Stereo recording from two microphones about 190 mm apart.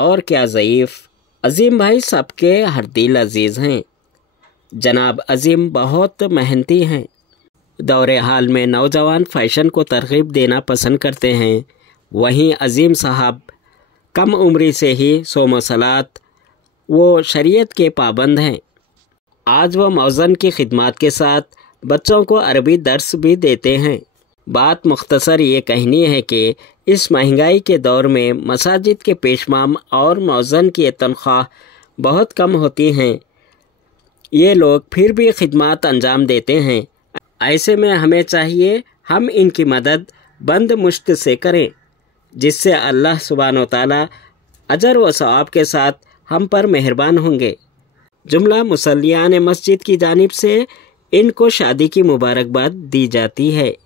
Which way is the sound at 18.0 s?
65° left (ahead or behind).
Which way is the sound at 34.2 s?
60° left (ahead or behind).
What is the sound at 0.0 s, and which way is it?
Speech, 65° left (ahead or behind).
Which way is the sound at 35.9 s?
55° left (ahead or behind).